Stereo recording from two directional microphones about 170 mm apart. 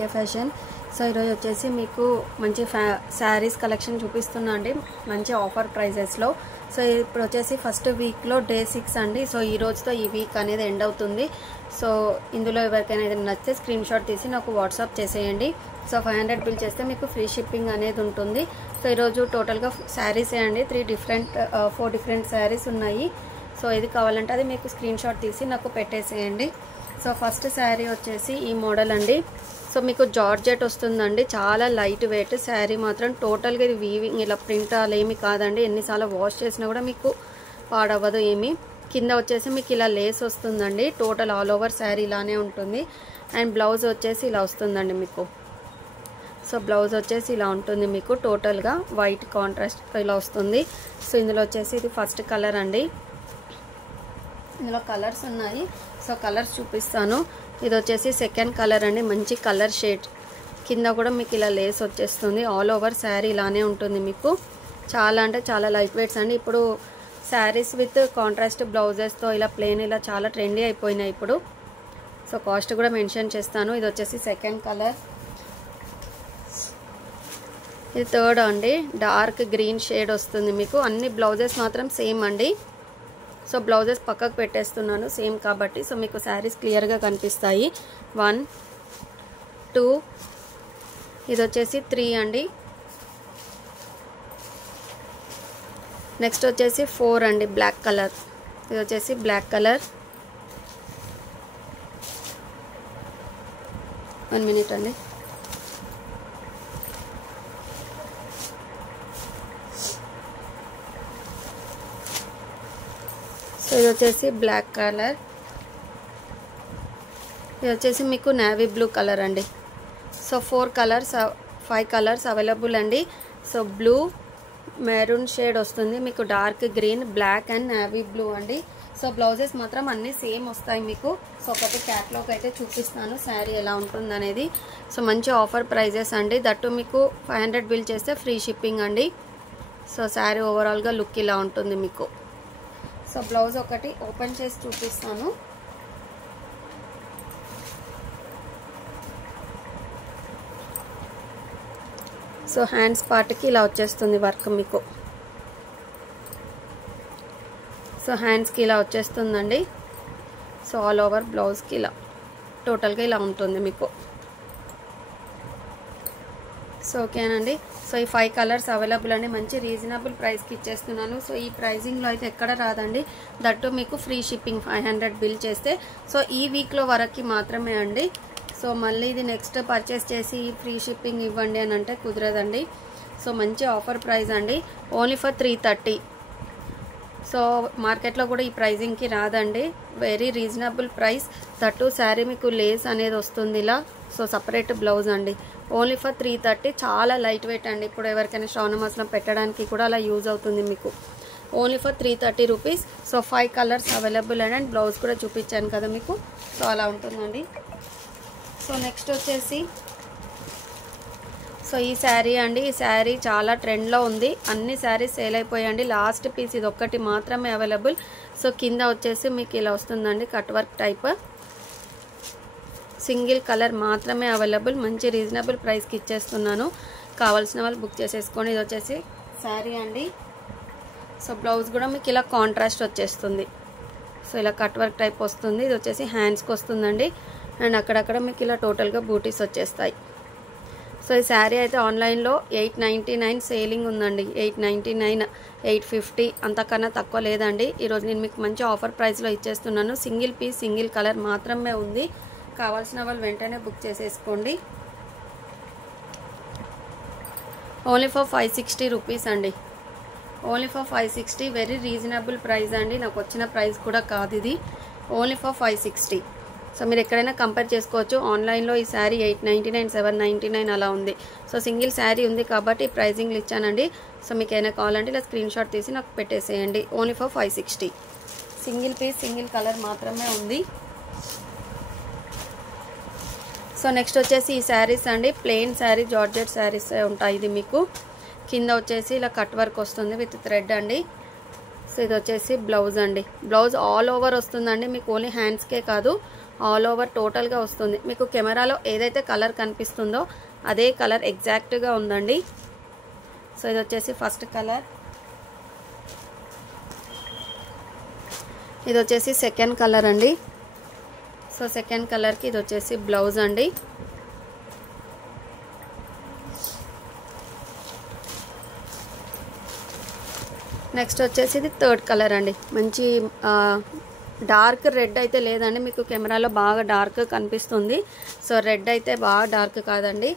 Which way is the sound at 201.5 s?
30° right (ahead or behind).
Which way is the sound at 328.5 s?
Centre (ahead or behind).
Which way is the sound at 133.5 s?
20° left (ahead or behind).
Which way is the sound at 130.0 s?
10° right (ahead or behind).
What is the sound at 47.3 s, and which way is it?
Speech, 5° right (ahead or behind).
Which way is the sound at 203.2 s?
Centre (ahead or behind).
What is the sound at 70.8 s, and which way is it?
A woman's voice, centre (ahead or behind).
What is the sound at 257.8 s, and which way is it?
A woman's voice, centre (ahead or behind).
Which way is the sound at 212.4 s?
5° right (ahead or behind).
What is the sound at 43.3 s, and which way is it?
A woman's voice, 5° right (ahead or behind).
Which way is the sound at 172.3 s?
15° right (ahead or behind).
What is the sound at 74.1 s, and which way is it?
A woman's voice, 10° left (ahead or behind).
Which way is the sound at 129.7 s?
15° left (ahead or behind).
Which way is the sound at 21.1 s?
15° left (ahead or behind).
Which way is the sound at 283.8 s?
Centre (ahead or behind).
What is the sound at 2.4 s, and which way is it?
Speech, 5° right (ahead or behind).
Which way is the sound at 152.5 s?
25° right (ahead or behind).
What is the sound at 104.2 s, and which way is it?
Speech, 35° left (ahead or behind).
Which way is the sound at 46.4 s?
5° right (ahead or behind).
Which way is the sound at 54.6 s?
10° left (ahead or behind).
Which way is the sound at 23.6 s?
5° left (ahead or behind).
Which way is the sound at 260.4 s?
10° right (ahead or behind).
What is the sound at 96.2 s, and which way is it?
A woman's voice, centre (ahead or behind).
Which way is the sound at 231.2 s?
Centre (ahead or behind).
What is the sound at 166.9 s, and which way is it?
Speech, centre (ahead or behind).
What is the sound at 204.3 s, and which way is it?
A woman's voice, 10° right (ahead or behind).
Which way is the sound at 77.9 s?
5° right (ahead or behind).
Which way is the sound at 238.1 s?
15° right (ahead or behind).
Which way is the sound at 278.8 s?
10° left (ahead or behind).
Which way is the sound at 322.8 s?
20° right (ahead or behind).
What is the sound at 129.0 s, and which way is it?
A woman's voice, 35° left (ahead or behind).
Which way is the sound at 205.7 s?
10° left (ahead or behind).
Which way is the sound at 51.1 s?
20° right (ahead or behind).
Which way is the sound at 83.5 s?
5° right (ahead or behind).